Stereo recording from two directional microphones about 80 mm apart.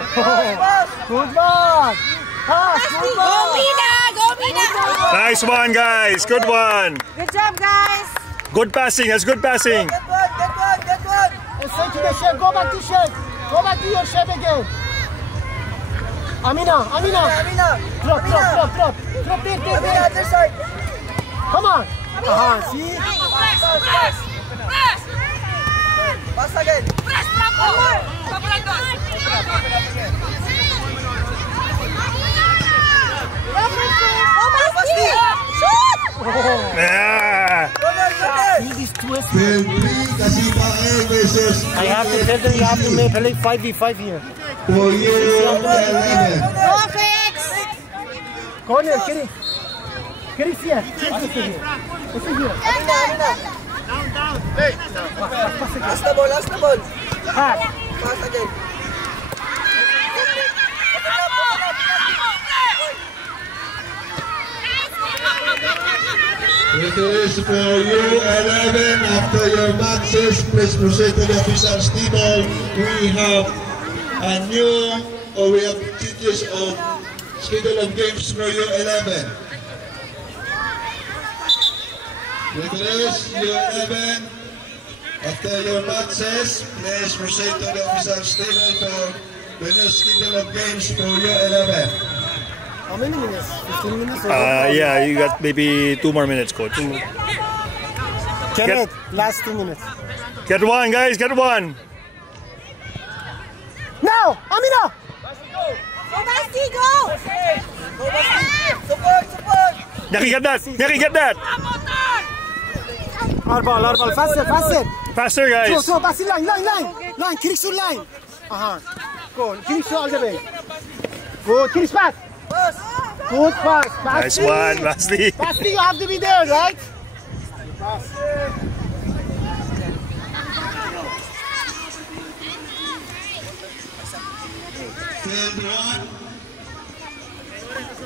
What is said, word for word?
Good one. Pass, good one. Go Mina, go Mina. Nice one, guys. Good one. Good job, guys. Good passing. That's good passing. Good one, good one, good one. Say to the chef, go back to chef. Go back to your chef again. Amina, Amina. Amina. Drop, Amina. drop, drop, drop. Drop, there, there, there. Other side. Come on. Ah, see? Press, press, press. Pass again. Press, Bravo. I have to tell them you have to make play five v five here. Go fix! Corner, Kiri. Kiri here. It's here. Down, down. Hey. Last the ball, last the ball. Pass. Pass again. It is for U eleven. After your matches, please proceed to the officials table. We have a new, or we have changes of schedule of games for U eleven. It is U eleven. After your matches, please proceed to the officials table for the new schedule of games for U eleven. How many minutes? fifteen minutes? Uh, yeah, you got maybe two more minutes, coach. Two. Get it. Last two minutes. Get one, guys. Get one. Now, Amina. Go, Basti, go. Go, Basti. Support, support. Nyaki, get that. Nyaki, get that. Our ball, our ball. Faster, faster. Faster, guys. Throw, throw. Basti, line, line, line. Line. Kiriksu line. Uh-huh. Go. Kiriksu all the way. Go, Kiriks pass. Good pass. Nice one, Basti. Basti, you have to be there, right? Field one.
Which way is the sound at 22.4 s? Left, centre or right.
Left.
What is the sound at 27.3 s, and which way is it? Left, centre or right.
Run, right.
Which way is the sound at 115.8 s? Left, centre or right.
Left.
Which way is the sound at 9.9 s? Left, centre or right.
Right.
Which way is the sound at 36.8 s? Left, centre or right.
Centre.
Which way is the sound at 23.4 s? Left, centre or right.
Centre.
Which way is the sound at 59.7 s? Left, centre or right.
Right.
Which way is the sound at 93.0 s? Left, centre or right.
Left.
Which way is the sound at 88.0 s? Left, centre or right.
Centre.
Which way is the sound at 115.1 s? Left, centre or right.
Centre.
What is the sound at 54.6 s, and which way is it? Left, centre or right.
Speech, centre.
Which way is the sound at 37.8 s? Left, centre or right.
Right.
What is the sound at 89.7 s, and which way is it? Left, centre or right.
A man's voice, right.